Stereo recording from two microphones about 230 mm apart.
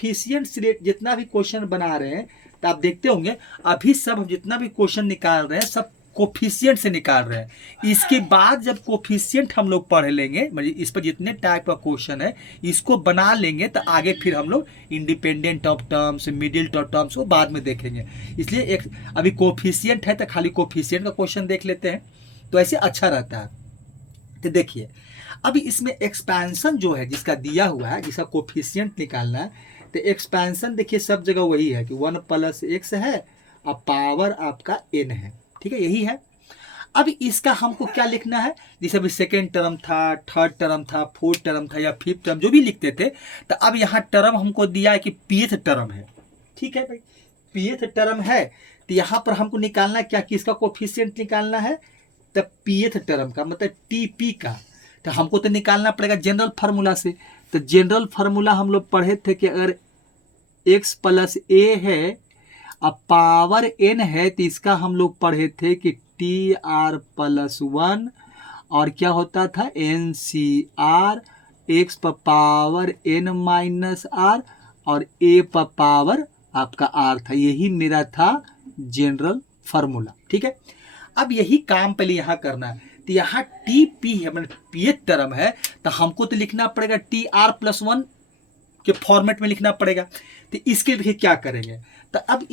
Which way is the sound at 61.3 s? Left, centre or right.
Left.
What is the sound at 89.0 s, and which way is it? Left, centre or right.
Speech, left.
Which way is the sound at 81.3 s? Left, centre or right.
Left.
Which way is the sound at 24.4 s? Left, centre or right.
Left.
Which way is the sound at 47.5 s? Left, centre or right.
Left.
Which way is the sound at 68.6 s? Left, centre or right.
Left.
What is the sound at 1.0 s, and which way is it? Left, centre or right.
Speech, left.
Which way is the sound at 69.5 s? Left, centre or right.
Left.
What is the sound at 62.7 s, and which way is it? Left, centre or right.
Speech, left.